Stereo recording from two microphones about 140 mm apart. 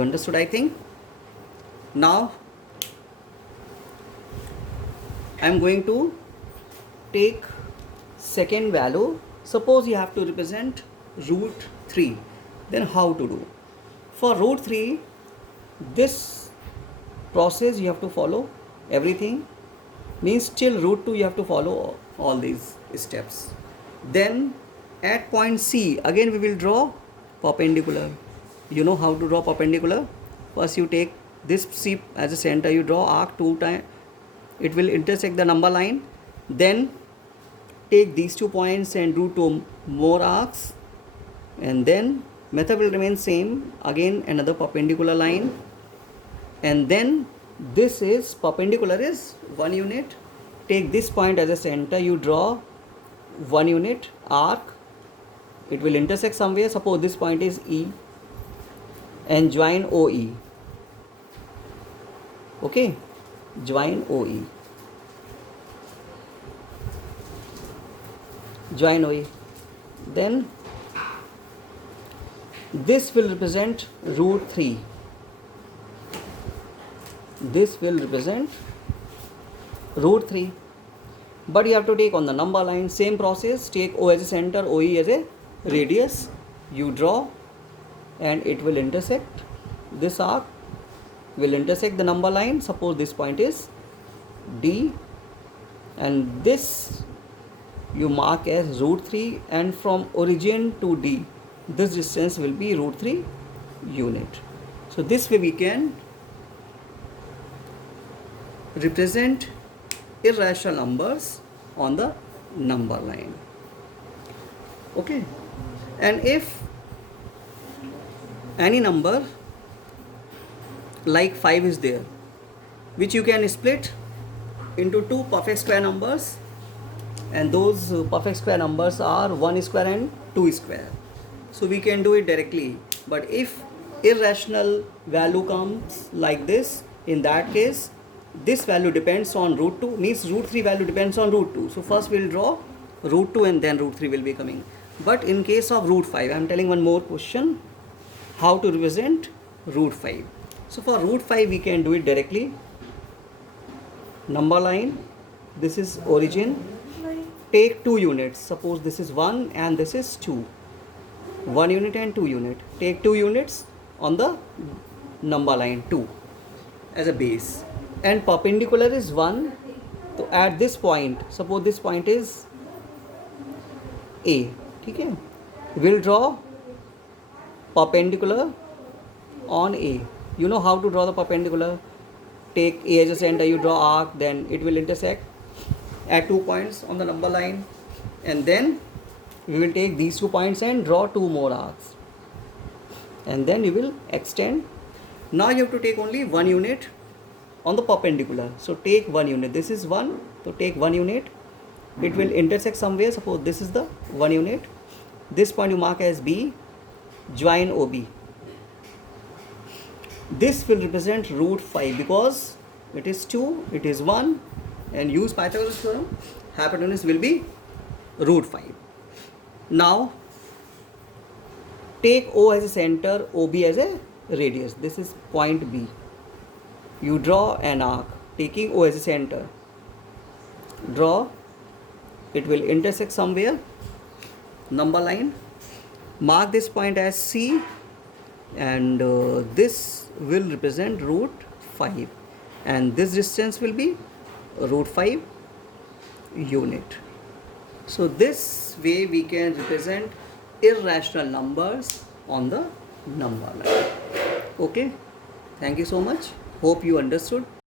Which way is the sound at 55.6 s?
45° left (ahead or behind).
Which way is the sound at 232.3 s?
50° left (ahead or behind).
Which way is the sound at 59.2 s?
40° left (ahead or behind).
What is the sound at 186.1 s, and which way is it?
Speech, 75° left (ahead or behind).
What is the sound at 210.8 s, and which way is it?
Speech, 55° left (ahead or behind).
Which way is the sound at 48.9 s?
80° left.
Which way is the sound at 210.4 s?
55° left (ahead or behind).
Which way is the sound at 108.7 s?
90° left.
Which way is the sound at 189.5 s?
45° left (ahead or behind).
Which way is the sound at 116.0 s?
90° left.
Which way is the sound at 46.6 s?
90° left.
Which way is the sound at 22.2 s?
85° left.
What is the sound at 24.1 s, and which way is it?
A man's voice, 90° left.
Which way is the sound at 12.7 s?
65° left (ahead or behind).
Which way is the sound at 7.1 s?
50° left (ahead or behind).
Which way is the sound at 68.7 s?
40° left (ahead or behind).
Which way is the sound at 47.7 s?
40° left (ahead or behind).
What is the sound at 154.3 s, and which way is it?
Speech, 50° left (ahead or behind).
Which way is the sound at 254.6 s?
90° left.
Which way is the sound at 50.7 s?
55° left (ahead or behind).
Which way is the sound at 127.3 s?
85° left.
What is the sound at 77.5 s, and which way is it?
Speech, 35° left (ahead or behind).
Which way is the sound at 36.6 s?
80° left.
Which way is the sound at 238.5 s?
90° left.